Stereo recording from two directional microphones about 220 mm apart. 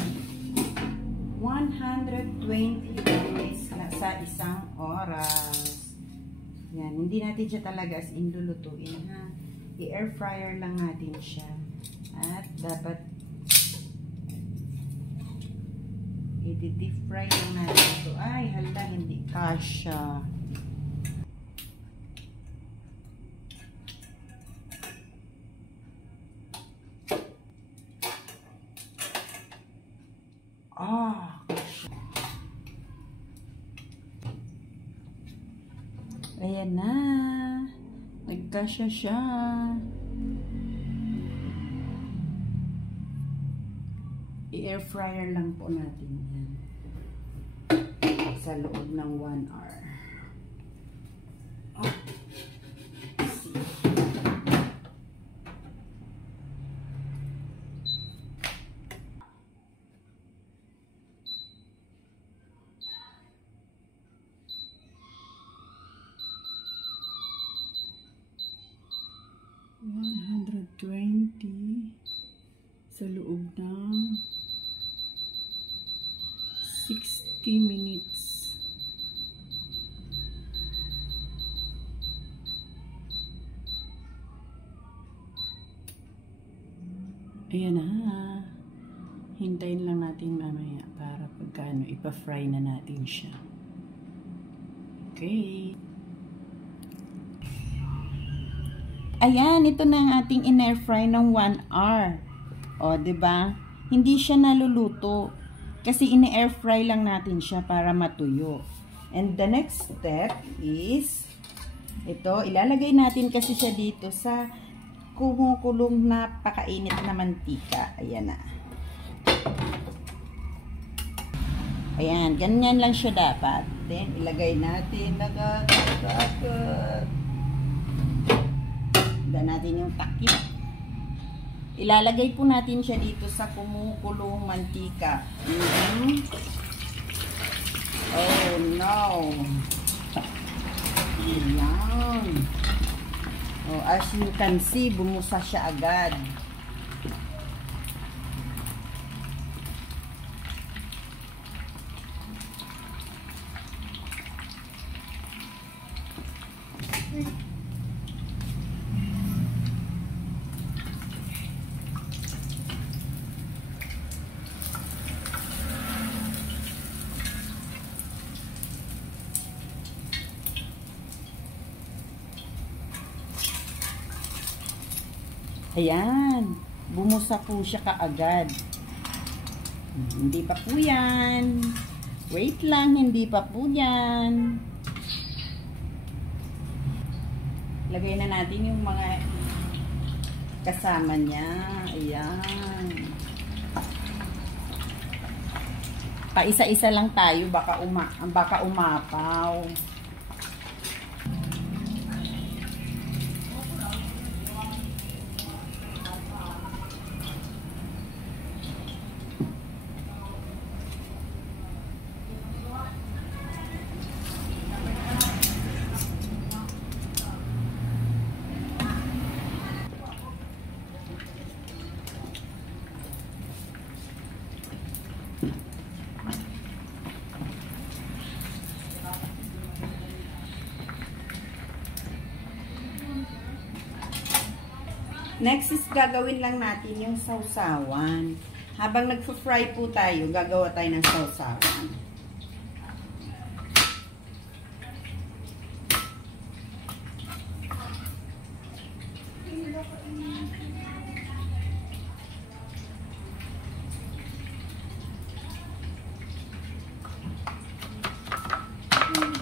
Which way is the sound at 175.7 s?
20° left (ahead or behind).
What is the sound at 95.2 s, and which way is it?
Speech, 30° right (ahead or behind).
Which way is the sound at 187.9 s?
25° left (ahead or behind).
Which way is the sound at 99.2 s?
25° left (ahead or behind).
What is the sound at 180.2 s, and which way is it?
A woman's voice, 25° left (ahead or behind).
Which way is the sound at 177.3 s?
25° left (ahead or behind).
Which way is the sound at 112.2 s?
25° left (ahead or behind).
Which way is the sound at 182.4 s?
20° left (ahead or behind).